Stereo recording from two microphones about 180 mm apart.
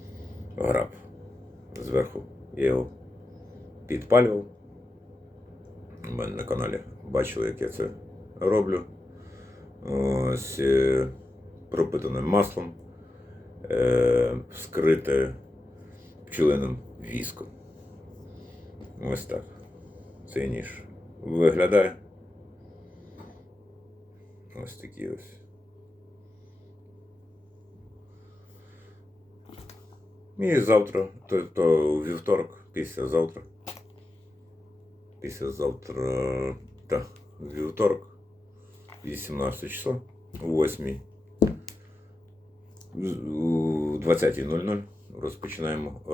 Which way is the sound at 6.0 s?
15° right (ahead or behind).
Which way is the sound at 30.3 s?
10° right (ahead or behind).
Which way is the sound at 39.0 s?
10° right (ahead or behind).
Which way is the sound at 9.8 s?
15° right (ahead or behind).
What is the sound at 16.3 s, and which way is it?
Speech, 10° right (ahead or behind).